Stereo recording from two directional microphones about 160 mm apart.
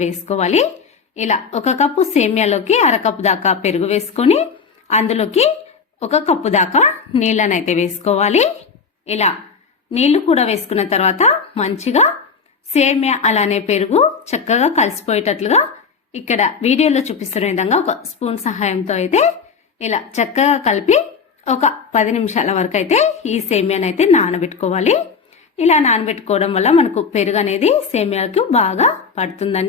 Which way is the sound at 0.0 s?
45° left (ahead or behind).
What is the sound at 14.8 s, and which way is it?
A woman's voice, 45° left (ahead or behind).